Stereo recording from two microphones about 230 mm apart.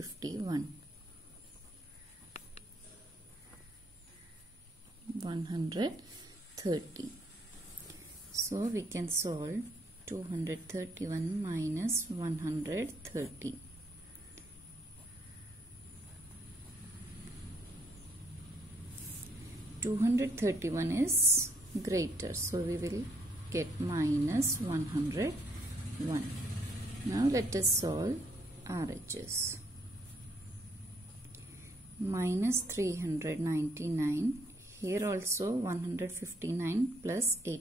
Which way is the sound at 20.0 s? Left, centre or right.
Centre.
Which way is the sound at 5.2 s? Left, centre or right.
Centre.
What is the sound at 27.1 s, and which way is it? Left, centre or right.
A woman's voice, centre.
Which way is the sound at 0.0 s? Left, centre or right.
Centre.